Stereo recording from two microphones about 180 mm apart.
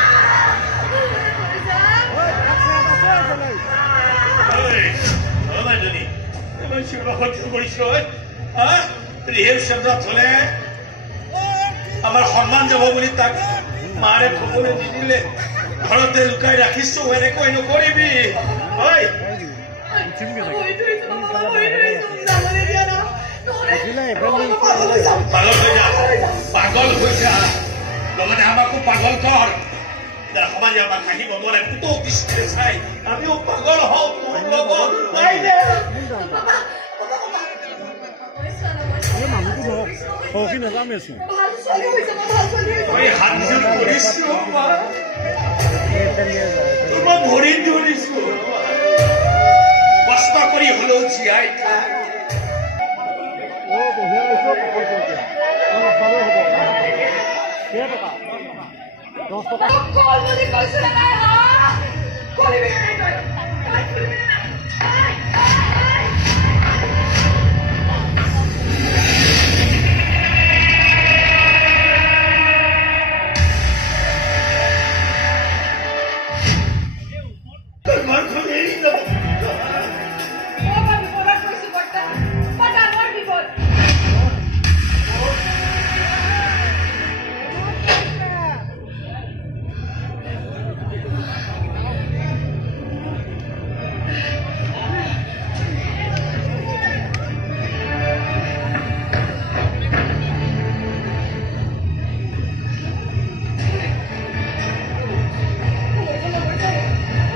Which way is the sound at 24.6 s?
65° right (ahead or behind).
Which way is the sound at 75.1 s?
60° right (ahead or behind).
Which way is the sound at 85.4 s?
45° right (ahead or behind).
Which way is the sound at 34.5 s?
65° right (ahead or behind).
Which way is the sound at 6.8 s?
65° right (ahead or behind).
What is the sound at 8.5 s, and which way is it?
A man's voice, 65° right (ahead or behind).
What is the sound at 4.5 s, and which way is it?
Music, 65° right (ahead or behind).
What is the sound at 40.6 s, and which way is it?
A man's voice, 60° left (ahead or behind).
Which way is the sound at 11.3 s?
60° right (ahead or behind).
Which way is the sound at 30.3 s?
60° right (ahead or behind).